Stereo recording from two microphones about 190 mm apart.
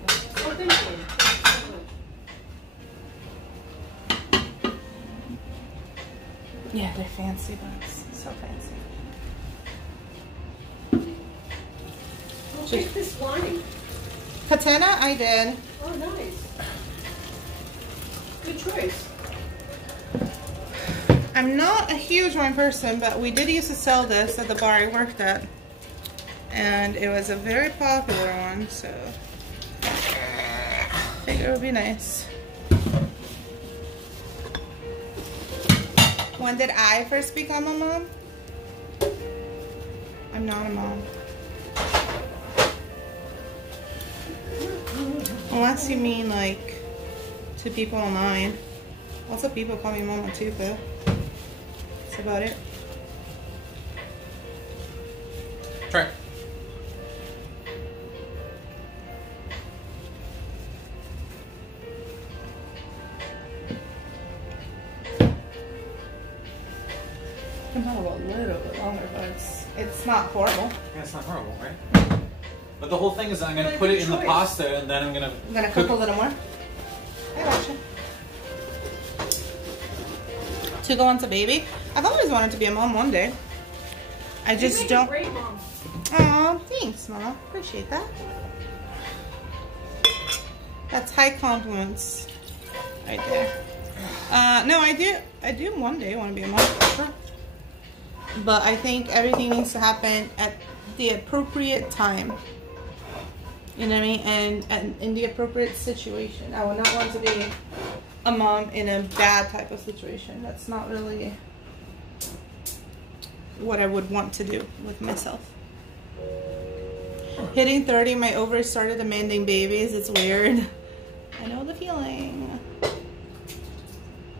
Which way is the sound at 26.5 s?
55° right (ahead or behind).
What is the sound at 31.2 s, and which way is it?
A woman's voice, 55° right (ahead or behind).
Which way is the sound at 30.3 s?
20° left (ahead or behind).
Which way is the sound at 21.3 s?
45° right (ahead or behind).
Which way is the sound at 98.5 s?
25° right (ahead or behind).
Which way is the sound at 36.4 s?
35° right (ahead or behind).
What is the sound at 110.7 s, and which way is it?
A woman's voice, 10° right (ahead or behind).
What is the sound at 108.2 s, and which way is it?
A woman's voice, 40° right (ahead or behind).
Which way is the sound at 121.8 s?
30° right (ahead or behind).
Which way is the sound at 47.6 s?
35° right (ahead or behind).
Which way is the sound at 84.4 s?
40° right (ahead or behind).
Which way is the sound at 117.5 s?
30° right (ahead or behind).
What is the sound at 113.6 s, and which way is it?
A woman's voice, 30° right (ahead or behind).